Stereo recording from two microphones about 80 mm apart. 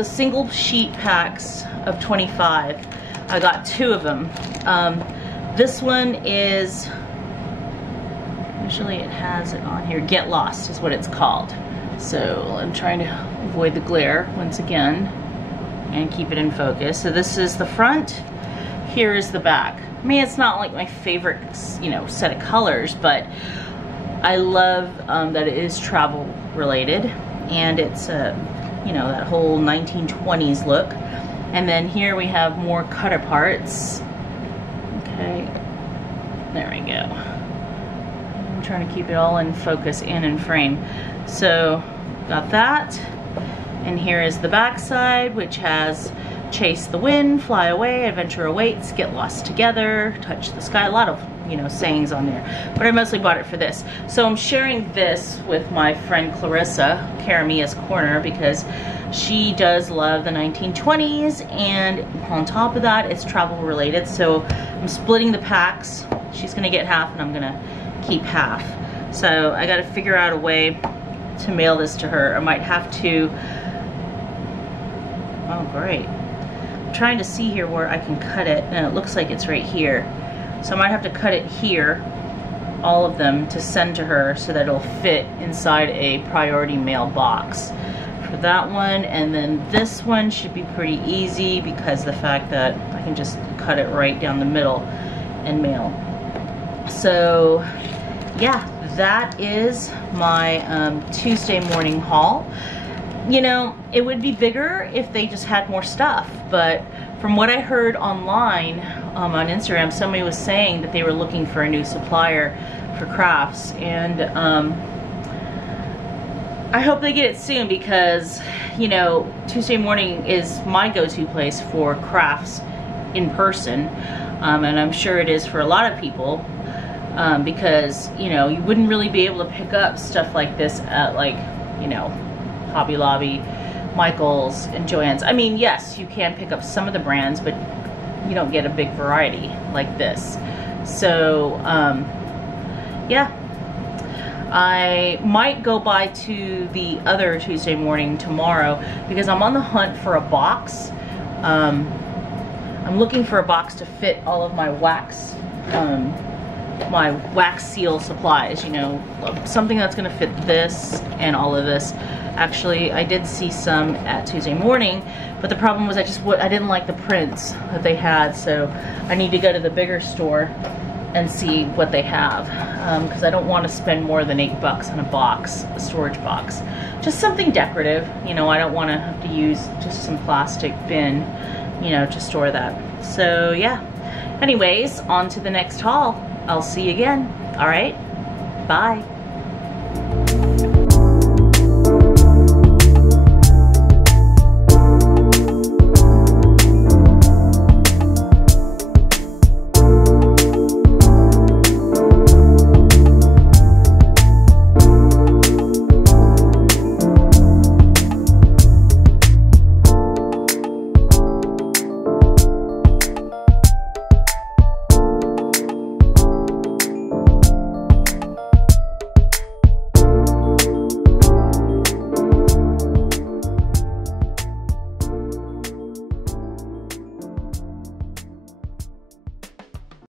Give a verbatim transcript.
Single sheet packs of twenty-five. I got two of them. Um, this one is, usually it has it on here, Get Lost is what it's called. So I'm trying to avoid the glare once again and keep it in focus. So this is the front, here is the back. I mean, it's not like my favorite, you know, set of colors, but I love um, that it is travel related, and it's a, uh, you know, that whole nineteen twenties look. And then here we have more cutter parts. Okay, there we go. I'm trying to keep it all in focus and in frame. So got that, and here is the back side, which has Chase the Wind, Fly Away, Adventure Awaits, Get Lost Together, Touch the Sky. A lot of, you know, sayings on there, but I mostly bought it for this. So I'm sharing this with my friend Clarissa, Karamia's Corner, because she does love the nineteen twenties, and on top of that, it's travel related. So I'm splitting the packs. She's gonna get half and I'm gonna keep half. So I gotta figure out a way to mail this to her. I might have to, oh great. I'm trying to see here where I can cut it, and it looks like it's right here. So I might have to cut it here, all of them, to send to her so that it'll fit inside a priority mail box for that one. And then this one should be pretty easy because the fact that I can just cut it right down the middle and mail. So yeah, that is my um, Tuesday morning haul. You know, it would be bigger if they just had more stuff, but from what I heard online um, on Instagram, somebody was saying that they were looking for a new supplier for crafts, and um, I hope they get it soon because, you know, Tuesday morning is my go-to place for crafts in person, um, and I'm sure it is for a lot of people. Um, because, you know, you wouldn't really be able to pick up stuff like this at, like, you know, Hobby Lobby, Michael's, and Joann's. I mean, yes, you can pick up some of the brands, but you don't get a big variety like this. So, um, yeah. I might go by to the other Tuesday morning tomorrow because I'm on the hunt for a box. Um, I'm looking for a box to fit all of my wax, um, my wax seal supplies, you know, something that's going to fit this and all of this. Actually, I did see some at Tuesday morning, but the problem was I just I didn't like the prints that they had, so I need to go to the bigger store and see what they have, because um, I don't want to spend more than eight bucks on a box, a storage box. Just something decorative, you know. I don't want to have to use just some plastic bin, you know, to store that. So yeah. Anyways, on to the next haul. I'll see you again. All right, bye.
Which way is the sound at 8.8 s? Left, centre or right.
Left.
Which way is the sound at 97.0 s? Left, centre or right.
Left.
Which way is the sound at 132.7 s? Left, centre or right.
Left.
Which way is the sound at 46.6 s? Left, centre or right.
Centre.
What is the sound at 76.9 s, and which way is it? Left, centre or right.
A woman's voice, left.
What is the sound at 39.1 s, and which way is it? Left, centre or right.
Speech, left.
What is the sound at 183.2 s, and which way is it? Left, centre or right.
Speech, centre.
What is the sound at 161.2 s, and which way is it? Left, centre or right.
Speech, left.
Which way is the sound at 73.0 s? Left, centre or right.
Left.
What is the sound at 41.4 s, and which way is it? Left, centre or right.
Speech, left.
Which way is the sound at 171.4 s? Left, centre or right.
Left.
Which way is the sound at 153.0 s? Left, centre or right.
Left.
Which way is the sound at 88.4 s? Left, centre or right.
Left.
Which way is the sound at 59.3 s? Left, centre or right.
Left.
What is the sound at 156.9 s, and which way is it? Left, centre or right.
A woman's voice, left.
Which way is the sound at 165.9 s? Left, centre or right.
Left.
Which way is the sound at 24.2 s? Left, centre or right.
Left.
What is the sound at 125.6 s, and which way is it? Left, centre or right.
A woman's voice, centre.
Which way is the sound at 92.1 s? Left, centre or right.
Left.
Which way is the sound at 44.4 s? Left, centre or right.
Centre.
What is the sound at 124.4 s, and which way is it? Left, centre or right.
Speech, centre.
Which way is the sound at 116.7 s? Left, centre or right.
Left.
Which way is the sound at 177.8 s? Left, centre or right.
Left.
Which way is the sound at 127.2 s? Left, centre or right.
Centre.